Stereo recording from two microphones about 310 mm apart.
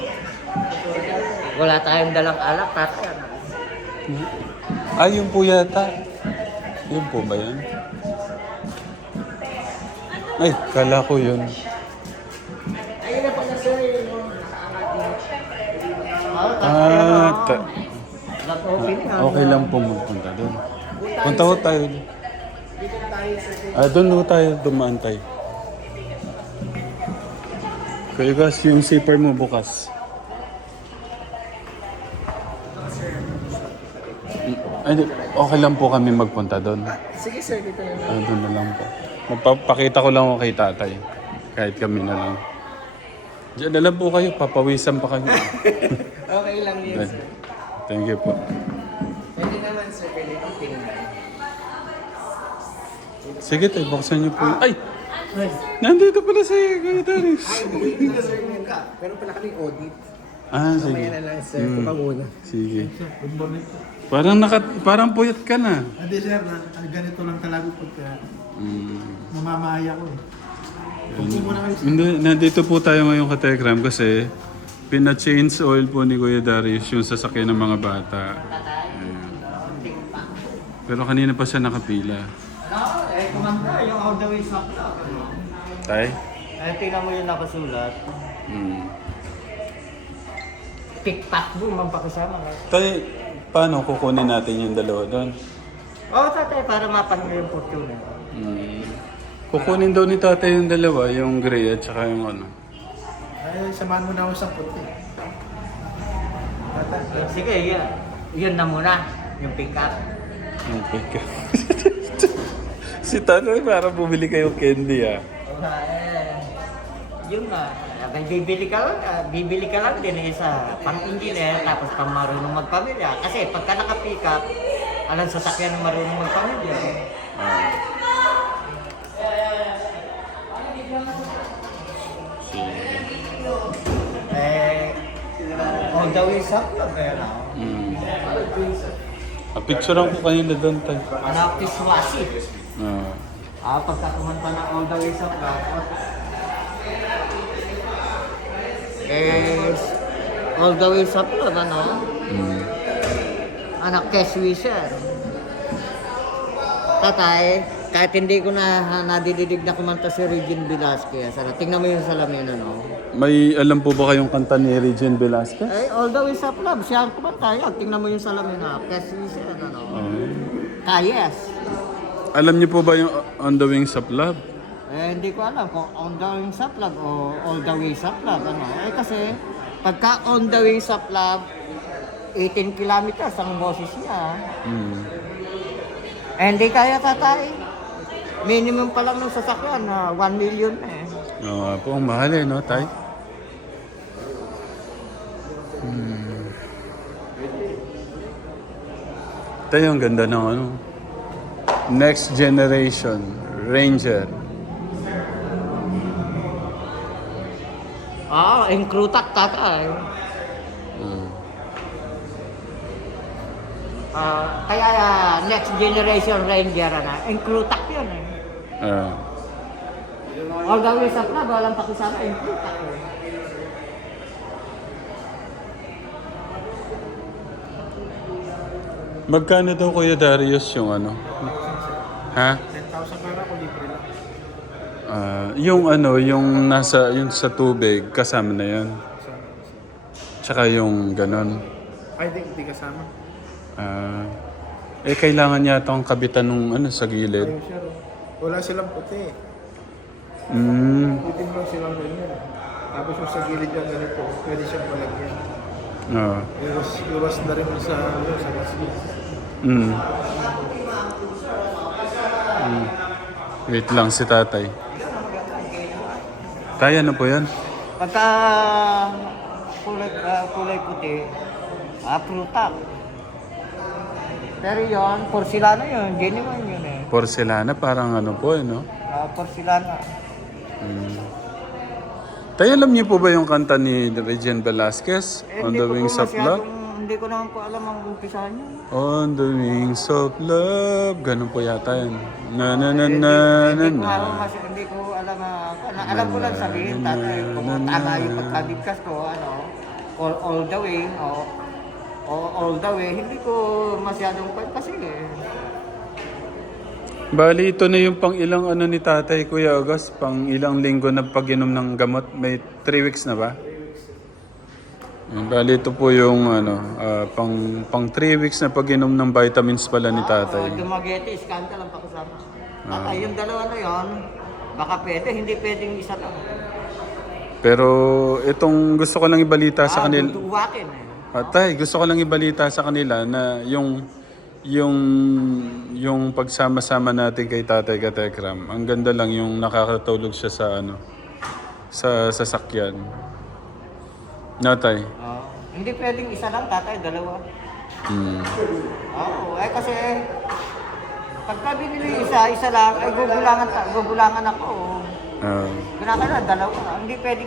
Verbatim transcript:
Wala tayong dalang alak, tatay. Ah, yun po yata. Yun po ba yun? Ay, kala ko yun. Ayun na pala sir, yung ah, ta- ah, okay lang po magpunta doon. Punta ko tayo. Ah, doon ko tayo dumaan tayo. Kaya guys, yung zipper mo bukas. Ay, okay lang po kami magpunta doon. Sige sir, dito na lang. Ah, doon na lang po. Magpapakita ko lang ako kay tatay. Kahit kami na lang. Diyan na lang po kayo, papawisan pa kayo. Okay lang yun sir. Thank you po. Pwede naman sir, pwede kong tingnan. Sige tayo, buksan niyo po. Ay! Nandito pala si Kuya Darius. Ay, bukit na sir yun ka. Pero pala kaming audit. Ah, sige. Mamaya na lang sir, hmm. kumamuna. Sige. Good morning. Parang naka, parang puyat ka na. Hindi sir, ganito lang talaga pagka mm. namamaya ko eh. Hindi, nandito po tayo ngayon ka Telegram kasi pina-change oil po ni Kuya Darius yung sasakyan ng mga bata. Ayan. Pero kanina pa siya nakapila. No, eh kumanda, yung all the way sa Tay? Eh, tingnan mo yung nakasulat. Hmm. Pick-pack mo, mampakasama. Tay, paano kukunin natin yung dalawa doon? Oo, tatay, para mapanggil yung fortune. Hmm. Kukunin daw ni tatay yung dalawa, yung gray at saka yung ano. Ay, samahan mo na ako sa puti. Sige, yun. Yun na muna, yung pick-up. Yung pick-up. Si tatay, para bumili kayong candy ah. Eh, yun na. Bibili ka lang, bibili ka lang din isa pang-engineer tapos pang marunong magpamilya. Kasi pagka naka-pick up, alam sasakyan ng marunong magpamilya. Ah. Eh, all the way up lang kaya na. Hmm. A-picturean ko kanina doon tayo. Anak, kiswasi. Ah. Ah, pagka kumanta na all the way up lang. Eh, all the way up lang, ano? Hmm. Anak, keswisher. Tatay, kahit hindi ko na nadididig na kumanta si Regine Velasquez. Tingnan mo yung salamin, ano? May alam po ba kayong kanta ni Regine Velasquez? Eh, all the way up lang. Siya ang kumanta. Tingnan mo yung salamin, na keswisher, ano? Uh, Kayes. Alam niyo po ba yung On the Wings of Love? Eh, hindi ko alam kung On the Wings of Love o All the Ways of Love. Ano? Eh, kasi pagka On the Wings of Love, eighteen kilometers ang boses niya. Hmm. Eh, hindi kaya tatay. Minimum pa lang ng sasakyan, uh, one million eh. Oo, po ang mahal eh, no, tay? Hmm. Ito yung ganda ng ano. Next generation Ranger. Ah, engkrutak tatay. Hmm. Uh, kaya uh, next generation Ranger na, engkrutak yun eh. Uh. All the way sa plug, walang pakisama, engkrutak eh. Magkano daw Kuya Darius yung ano? Ha? ten thousand para ko libre lang. Uh, yung ano, yung nasa, yung sa tubig, kasama na yan? Tsaka yung ganon? Ay, di, di kasama. Uh, eh, kailangan yata ang kabitan ng ano, sa gilid. Ay, sure. Wala silang puti. Mm. Putin lang silang ganyan. Tapos yung sa gilid yung ganito, pwede siyang palagyan. Oo. Uh. Iwas, iwas na rin sa, ano, sa gaslis. Mm. Mm. Wait lang si tatay. Kaya na po yan? Pagka kulay, uh, kulay puti, ah, prutak. Pero yun, porcelana yun, genuine yun eh. Porcelana, parang ano po eh, no? Ah, uh, porcelana. Mm. Tayo alam niyo po ba yung kanta ni Regine Velasquez? Eh, On the Wings of Love? Hindi ko naman po alam ang umpisahan niya. On the Wings of Love. Ganun po yata yun. Na na na na na na. Hindi ko alam. Alam ko lang sabihin. Kung tama yung pagkabigkas ko, ano, all, all the way, o all, all the way, hindi ko masyadong kasi eh. Bali, ito na yung pang ilang ano ni Tatay, Kuya August, pang ilang linggo na pag-inom ng gamot. May three weeks na ba? Bali, ito po yung ano, uh, pang pang three weeks na pag-inom ng vitamins pala ni Tatay. Uh, Dumaguete, scan ka lang pakasama. Tatay, uh, yung dalawa na yun, baka pwede, hindi pwedeng isa lang. Pero itong gusto ko lang ibalita ah, sa kanila. Duduwakin eh. Tatay, gusto ko lang ibalita sa kanila na yung yung yung pagsama-sama natin kay Tatay Katekram, ang ganda lang yung nakakatulog siya sa ano, sa sasakyan. Natay. Uh, hindi pwedeng isa lang, tatay, dalawa. Hmm. Oo, eh kasi pagka binili isa, isa lang, ay gugulangan, gugulangan ako. Uh, Kinakailan, dalawa. Hindi pwedeng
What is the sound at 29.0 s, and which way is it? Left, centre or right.
Speech, centre.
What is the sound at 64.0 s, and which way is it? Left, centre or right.
A man's voice, centre.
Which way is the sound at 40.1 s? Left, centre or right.
Centre.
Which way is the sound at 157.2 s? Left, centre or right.
Left.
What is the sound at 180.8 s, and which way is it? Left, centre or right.
A man's voice, centre.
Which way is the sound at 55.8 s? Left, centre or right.
Centre.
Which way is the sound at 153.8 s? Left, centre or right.
Left.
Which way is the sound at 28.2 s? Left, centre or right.
Centre.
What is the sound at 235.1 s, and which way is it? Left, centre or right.
Speech, centre.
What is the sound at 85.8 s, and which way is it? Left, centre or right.
A man's voice, centre.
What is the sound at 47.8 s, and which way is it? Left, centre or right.
A man's voice, left.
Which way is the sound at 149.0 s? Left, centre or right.
Left.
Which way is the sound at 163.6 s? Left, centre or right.
Centre.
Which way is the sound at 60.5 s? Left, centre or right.
Centre.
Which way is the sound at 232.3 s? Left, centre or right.
Centre.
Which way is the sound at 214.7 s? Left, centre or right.
Centre.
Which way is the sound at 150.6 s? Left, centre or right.
Left.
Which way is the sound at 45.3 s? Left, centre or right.
Left.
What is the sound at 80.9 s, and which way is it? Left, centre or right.
A man's voice, centre.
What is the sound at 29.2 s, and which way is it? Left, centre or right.
Speech, right.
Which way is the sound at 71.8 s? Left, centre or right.
Centre.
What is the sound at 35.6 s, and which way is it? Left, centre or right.
A man's voice, centre.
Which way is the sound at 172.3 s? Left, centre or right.
Centre.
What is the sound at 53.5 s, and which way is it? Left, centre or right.
A man's voice, centre.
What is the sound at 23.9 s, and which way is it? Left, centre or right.
A man's voice, centre.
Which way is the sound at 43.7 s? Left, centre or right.
Centre.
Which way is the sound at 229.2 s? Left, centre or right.
Left.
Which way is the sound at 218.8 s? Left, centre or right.
Centre.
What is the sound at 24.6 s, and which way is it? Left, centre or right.
Speech, centre.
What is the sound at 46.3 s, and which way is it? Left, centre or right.
A man's voice, left.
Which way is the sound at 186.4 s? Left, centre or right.
Centre.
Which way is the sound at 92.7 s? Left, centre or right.
Centre.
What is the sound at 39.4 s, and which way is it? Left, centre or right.
A man's voice, centre.